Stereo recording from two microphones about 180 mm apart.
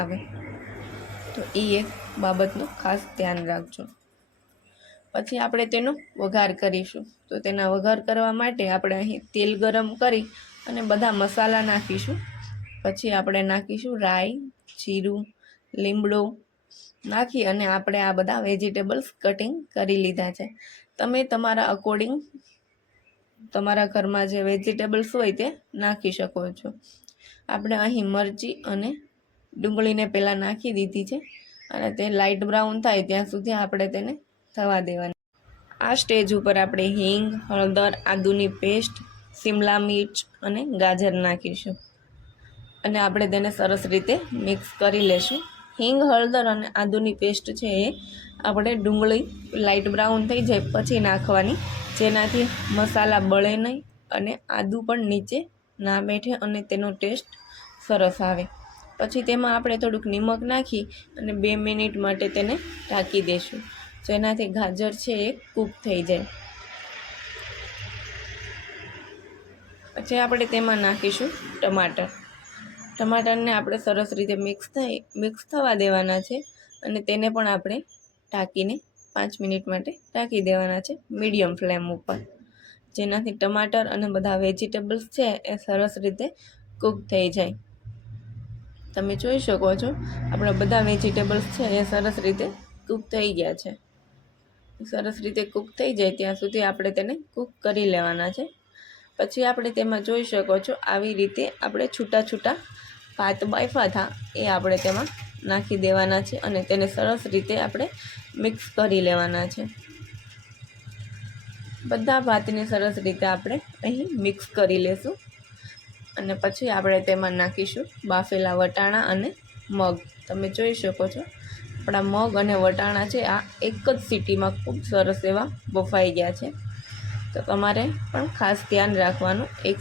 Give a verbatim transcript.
આવે, તો એ એક બાબતનું ખાસ ધ્યાન રાખજો. પછી આપણે તેનો વઘાર કરીશું. તો તેના વઘાર કરવા માટે આપણે અહીં તેલ ગરમ કરી અને બધા મસાલા નાખીશું. પછી આપણે નાખીશું રાઈ, જીરું, લીમડો નાખી અને આપણે આ બધા વેજીટેબલ્સ કટિંગ કરી લીધા છે. તમે તમારા અકોર્ડિંગ તમારા ઘરમાં જે વેજીટેબલ્સ હોય તે નાખી શકો છો. આપણે અહીં મરચી અને ડુંગળીને પહેલાં નાખી દીધી છે અને તે લાઇટ બ્રાઉન થાય ત્યાં સુધી આપણે તેને થવા દેવાની. આ સ્ટેજ ઉપર આપણે હિંગ, હળદર, આદુની પેસ્ટ, શિમલા મિર્ચ અને ગાજર નાખીશું અને આપણે તેને સરસ રીતે મિક્સ કરી લેશું. હિંગ, હળદર અને આદુની પેસ્ટ છે એ આપણે ડુંગળી લાઇટ બ્રાઉન થઈ જાય પછી નાખવાની, જેનાથી મસાલા બળે નહીં અને આદુ પણ નીચે ના બેઠે અને તેનો ટેસ્ટ સરસ આવે. પછી તેમાં આપણે થોડુંક નિમક નાખી અને બે મિનિટ માટે તેને ઢાંકી દઈશું, જેનાથી ગાજર છે એ કૂક થઈ જાય. પછી આપણે તેમાં નાખીશું ટમાટર. ટમાટરને આપણે સરસ રીતે મિક્સ થઈ મિક્સ થવા દેવાના છે અને તેને પણ આપણે ઢાંકીને પાંચ મિનિટ માટે ઢાંકી દેવાના છે મીડિયમ ફ્લેમ ઉપર, જેનાથી ટમાટર અને બધા વેજીટેબલ્સ છે એ સરસ રીતે કૂક થઈ જાય. તમે જોઈ શકો છો આપણા બધા વેજીટેબલ્સ છે એ સરસ રીતે કૂક થઈ ગયા છે. સરસ રીતે કૂક થઈ જાય ત્યાં સુધી આપણે તેને કૂક કરી લેવાના છે. પછી આપણે તેમાં જોઈ શકો છો આવી રીતે આપણે છૂટા છૂટા ભાત બાફા હતા એ આપણે તેમાં નાખી દેવાના છે અને તેને સરસ રીતે આપણે મિક્સ કરી લેવાના છે. બધા ભાતને સરસ રીતે આપણે અહીં મિક્સ કરી લેશું અને પછી આપણે તેમાં નાખીશું બાફેલા વટાણા અને મગ. તમે જોઈ શકો છો આપણા મગ અને વટાણા છે આ એક જ સીટીમાં ખૂબ સરસ એવા બફાઈ ગયા છે. તો તમારે પણ ખાસ ધ્યાન રાખવાનું, એક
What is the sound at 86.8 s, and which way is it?
Speech, 35° left (ahead or behind).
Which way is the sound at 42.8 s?
35° left (ahead or behind).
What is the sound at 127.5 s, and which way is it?
Speech, 30° left (ahead or behind).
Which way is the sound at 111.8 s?
25° left (ahead or behind).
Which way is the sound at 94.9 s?
30° left (ahead or behind).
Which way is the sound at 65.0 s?
30° left (ahead or behind).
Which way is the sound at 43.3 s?
30° left (ahead or behind).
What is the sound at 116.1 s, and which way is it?
Speech, 25° left (ahead or behind).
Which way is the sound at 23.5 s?
40° left (ahead or behind).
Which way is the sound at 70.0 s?
35° left (ahead or behind).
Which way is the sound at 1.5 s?
35° left (ahead or behind).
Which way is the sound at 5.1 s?
35° left (ahead or behind).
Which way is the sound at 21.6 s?
30° left (ahead or behind).